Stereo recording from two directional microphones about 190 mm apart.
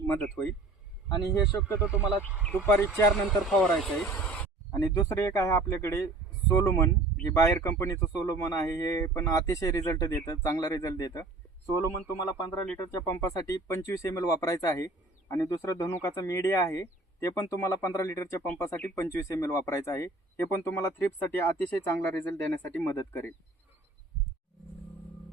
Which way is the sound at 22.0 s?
10° left (ahead or behind).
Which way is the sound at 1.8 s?
10° right (ahead or behind).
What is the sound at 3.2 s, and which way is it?
A man's voice, centre (ahead or behind).